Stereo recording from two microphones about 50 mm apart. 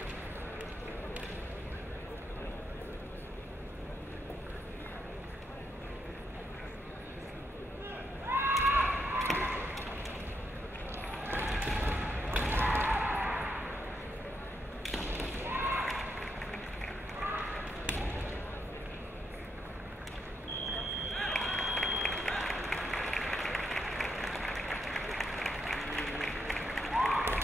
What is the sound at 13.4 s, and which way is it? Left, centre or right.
Vehicle, right.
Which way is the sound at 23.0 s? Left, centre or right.
Centre.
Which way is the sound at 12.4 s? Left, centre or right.
Right.